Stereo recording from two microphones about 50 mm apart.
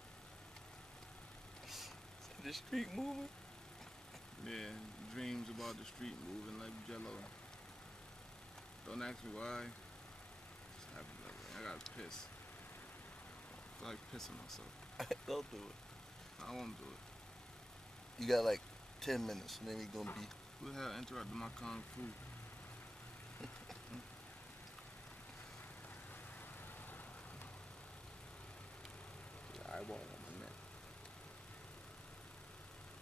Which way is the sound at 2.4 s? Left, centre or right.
Centre.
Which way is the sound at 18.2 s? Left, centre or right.
Centre.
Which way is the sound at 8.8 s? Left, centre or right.
Centre.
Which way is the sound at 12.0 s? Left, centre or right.
Centre.